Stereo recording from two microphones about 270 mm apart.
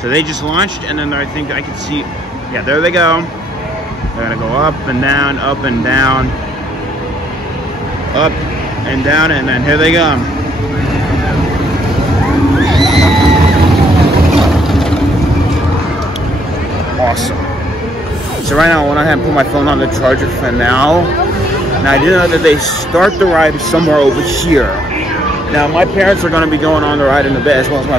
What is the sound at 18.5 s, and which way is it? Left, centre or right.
Speech, centre.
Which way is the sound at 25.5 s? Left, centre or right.
Centre.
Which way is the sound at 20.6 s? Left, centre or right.
Centre.